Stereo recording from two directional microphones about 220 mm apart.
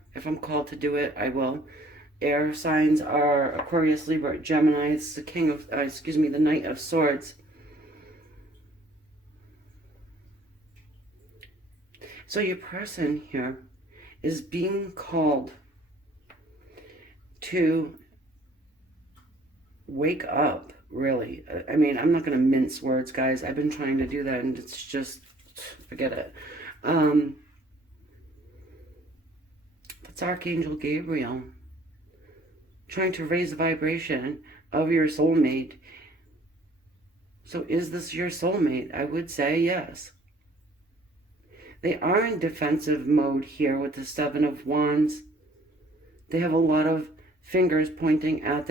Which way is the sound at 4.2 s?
45° right (ahead or behind).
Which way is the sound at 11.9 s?
45° right (ahead or behind).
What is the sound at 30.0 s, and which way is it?
Speech, 45° right (ahead or behind).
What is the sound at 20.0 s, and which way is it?
Speech, 45° right (ahead or behind).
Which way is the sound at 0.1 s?
45° right (ahead or behind).